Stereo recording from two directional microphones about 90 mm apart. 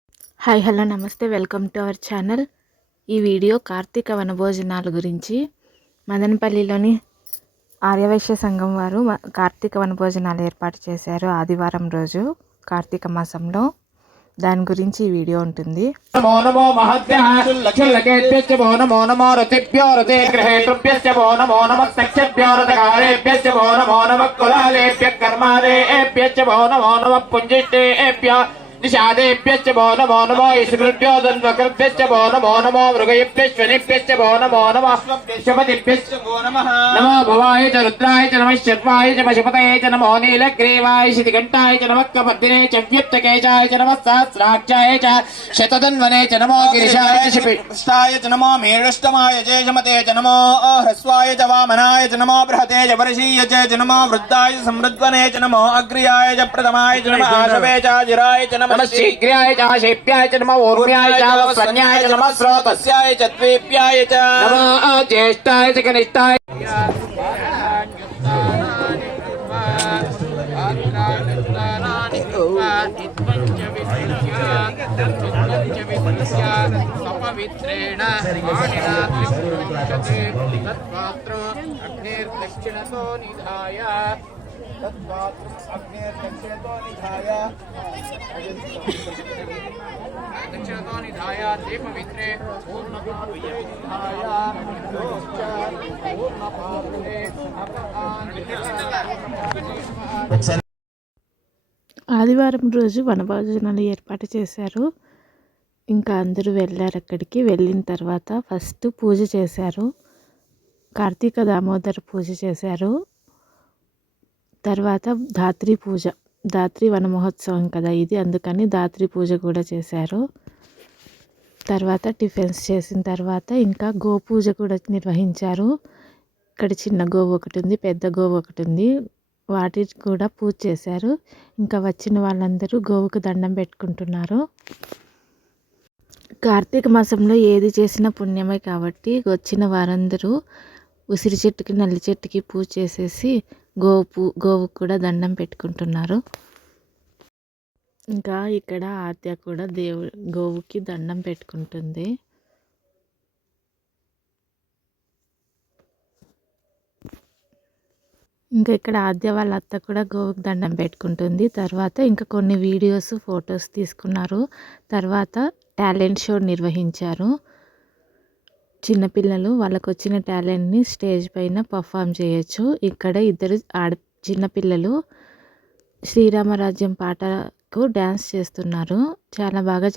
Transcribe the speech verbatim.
Hi hello నమస్తే, welcome to our channel. ఈ video Karthika వనభోజనాల గురించి. మదనపల్లిలోని ఆర్యవైశ్య సంఘం వారు కార్తీక వనభోజనాలు ఏర్పాటు చేశారు ఆదివారం రోజు కార్తీక మాసంలో. దాని గురించి ఈ వీడియో ఉంటుంది. निषादेभ्यश्च भो नमो नमो ईश्वरेभ्यो दन्वकृभ्यश्च भो नमो नमो मृगयेभ्यश्वनेभ्यश्च भो नमो नमः शपतिभ्यश्च भो नमः नमो भवाय च रुद्राय च नमः शर्वाय च पशुपतये च नमो नीलग्रीवाय शितिकण्ठाय च नमः कपर्दिने च व्युत्तकेशाय च नमः सहस्राक्षाय च शतधन्वने च नमो गिरिशाय च शिपिष्टाय च नमो मेढष्टमाय च शमते च नमो ह्रस्वाय च वामनाय च नमो बृहते च वर्षीय च नमो वृद्धाय समृद्ध्वने च नमो अग्र्याय च प्रथमाय च नमः आशवे च जिराय च नमः शीघ्राय च शेप्याय च नमः ऊर्म्याय च संज्ञाय च नमः स्रोतस्याय च द्वीप्याय च नमः ज्येष्ठाय च कनिष्ठाय पवित्रेण तत्पात्र अग्निर्दक्षिणतो निधाय तत्पात्रम् अग्निर्दक्षिणतो निधाय दक्षिणतो निधाय ते पवित्रे पूर्णपात्रे निधाय पूर्णपात्रे ఆదివారం రోజు వనభోజనాలు ఏర్పాటు చేశారు. ఇంకా అందరూ వెళ్ళారు. అక్కడికి వెళ్ళిన తర్వాత ఫస్ట్ పూజ చేశారు. కార్తీక దామోదర పూజ చేశారు. తర్వాత ధాత్రి పూజ, ధాత్రి వన మహోత్సవం కదా ఇది, అందుకని ధాత్రి పూజ కూడా చేశారు. తర్వాత టిఫిన్స్ చేసిన తర్వాత ఇంకా గోపూజ కూడా నిర్వహించారు. ఇక్కడ చిన్న గోవు ఒకటి ఉంది, పెద్ద గోవు ఒకటి ఉంది, వాటికి కూడా పూజ చేశారు. ఇంకా వచ్చిన వాళ్ళందరూ గోవుకు దండం పెట్టుకుంటున్నారు. కార్తీక మాసంలో ఏది చేసినా పుణ్యమే కాబట్టి వచ్చిన వారందరూ ఉసిరి చెట్టుకి నల్లి చెట్టుకి పూజ చేసేసి గోవు పూ గోవుకు కూడా దండం పెట్టుకుంటున్నారు. ఇంకా ఇక్కడ ఆద్య కూడా దేవు గోవుకి దండం పెట్టుకుంటుంది. ఇంకా ఇక్కడ ఆద్య వాళ్ళ అత్త కూడా గోవుకి దండం పెట్టుకుంటుంది. తర్వాత ఇంకా కొన్ని వీడియోస్ ఫొటోస్ తీసుకున్నారు. తర్వాత టాలెంట్ షో నిర్వహించారు. చిన్నపిల్లలు వాళ్ళకు వచ్చిన టాలెంట్ని స్టేజ్ పైన పర్ఫామ్ చేయొచ్చు. ఇక్కడ ఇద్దరు ఆడ చిన్నపిల్లలు శ్రీరామరాజ్యం పాటకు డ్యాన్స్ చేస్తున్నారు. చాలా బాగా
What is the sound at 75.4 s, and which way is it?
Chatter, 5° left (ahead or behind).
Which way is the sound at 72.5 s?
5° right (ahead or behind).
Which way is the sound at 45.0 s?
80° left.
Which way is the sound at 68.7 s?
35° right (ahead or behind).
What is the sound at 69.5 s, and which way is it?
Music, 15° right (ahead or behind).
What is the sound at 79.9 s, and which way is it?
Speech, 25° right (ahead or behind).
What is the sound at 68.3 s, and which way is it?
Music, 55° right (ahead or behind).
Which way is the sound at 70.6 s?
5° right (ahead or behind).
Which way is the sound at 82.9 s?
45° right (ahead or behind).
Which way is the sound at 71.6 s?
Centre (ahead or behind).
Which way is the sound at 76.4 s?
10° left (ahead or behind).